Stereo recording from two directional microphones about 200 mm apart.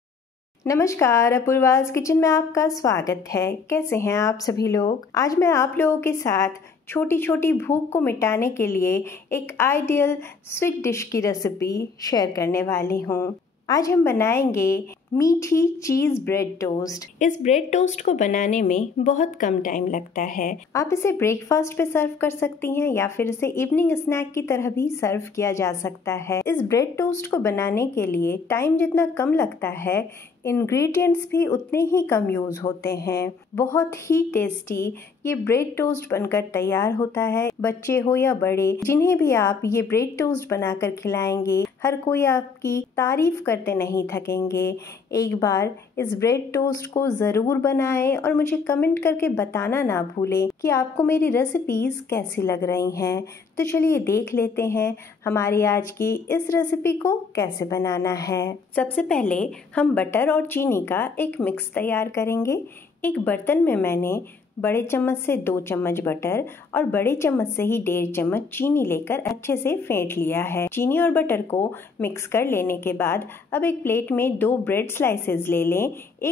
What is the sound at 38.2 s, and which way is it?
A woman's voice, 10° left (ahead or behind).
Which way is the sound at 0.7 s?
15° left (ahead or behind).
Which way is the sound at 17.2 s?
35° left (ahead or behind).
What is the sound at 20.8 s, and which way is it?
A woman's voice, 15° left (ahead or behind).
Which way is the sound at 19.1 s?
35° left (ahead or behind).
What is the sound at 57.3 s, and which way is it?
A woman's voice, 15° left (ahead or behind).